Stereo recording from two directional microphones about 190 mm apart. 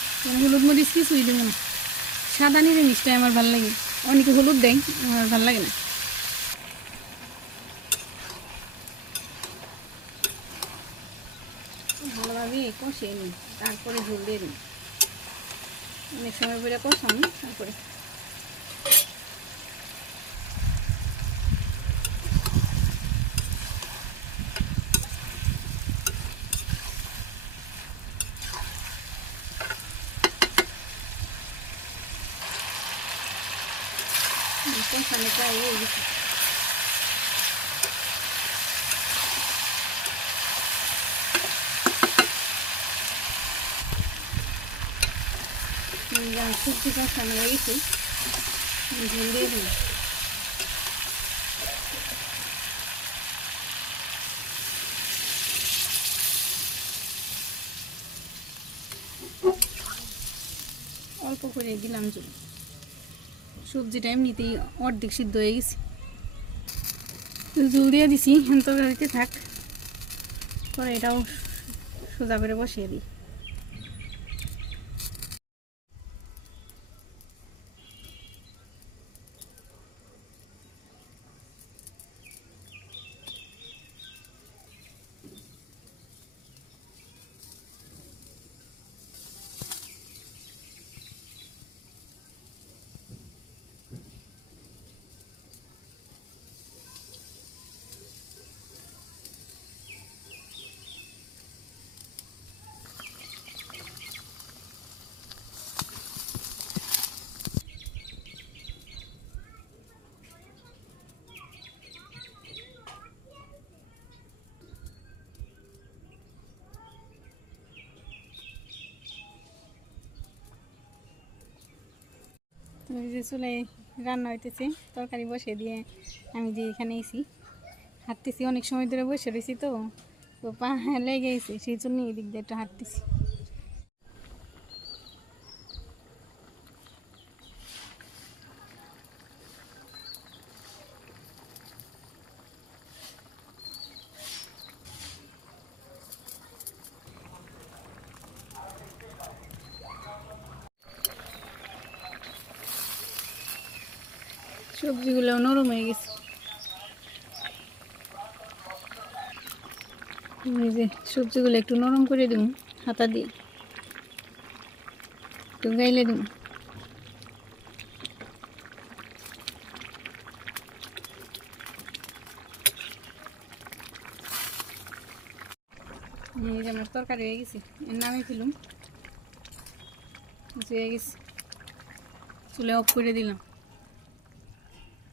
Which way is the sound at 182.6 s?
65° right (ahead or behind).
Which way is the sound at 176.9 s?
60° right (ahead or behind).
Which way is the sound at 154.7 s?
Centre (ahead or behind).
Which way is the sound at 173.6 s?
5° right (ahead or behind).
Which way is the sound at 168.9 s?
5° right (ahead or behind).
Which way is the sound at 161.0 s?
5° left (ahead or behind).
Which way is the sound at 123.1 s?
5° right (ahead or behind).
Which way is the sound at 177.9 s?
75° right (ahead or behind).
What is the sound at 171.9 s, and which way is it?
Boiling, centre (ahead or behind).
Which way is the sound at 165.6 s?
5° left (ahead or behind).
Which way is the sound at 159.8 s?
5° right (ahead or behind).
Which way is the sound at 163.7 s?
10° right (ahead or behind).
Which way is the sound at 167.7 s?
5° left (ahead or behind).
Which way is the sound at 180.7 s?
60° right (ahead or behind).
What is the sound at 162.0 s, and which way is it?
Speech, 5° left (ahead or behind).